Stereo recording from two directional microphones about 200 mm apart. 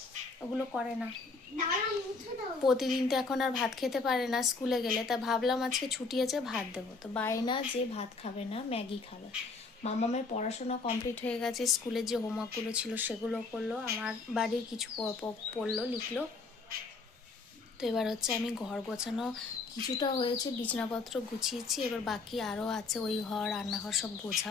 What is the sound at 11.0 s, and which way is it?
A woman's voice, 10° left (ahead or behind).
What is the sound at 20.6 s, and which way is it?
A woman's voice, 5° left (ahead or behind).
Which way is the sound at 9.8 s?
35° left (ahead or behind).